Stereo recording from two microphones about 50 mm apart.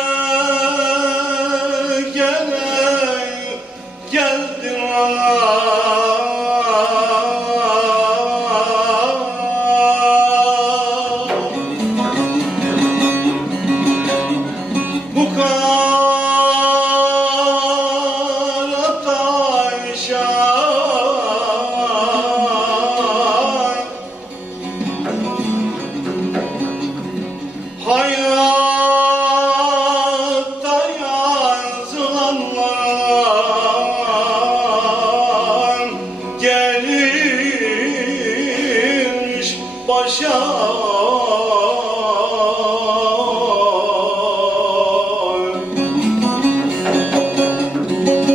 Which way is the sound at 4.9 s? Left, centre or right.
Right.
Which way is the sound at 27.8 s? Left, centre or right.
Right.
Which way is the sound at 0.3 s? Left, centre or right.
Centre.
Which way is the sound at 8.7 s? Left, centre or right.
Centre.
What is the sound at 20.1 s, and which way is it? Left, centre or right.
Music, right.